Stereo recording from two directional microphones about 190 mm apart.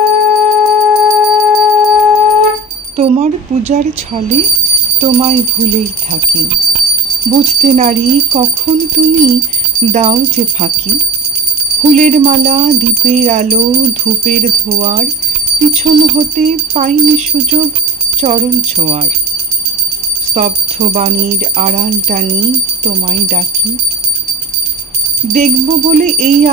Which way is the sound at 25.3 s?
40° right (ahead or behind).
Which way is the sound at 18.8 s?
35° right (ahead or behind).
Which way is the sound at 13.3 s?
40° right (ahead or behind).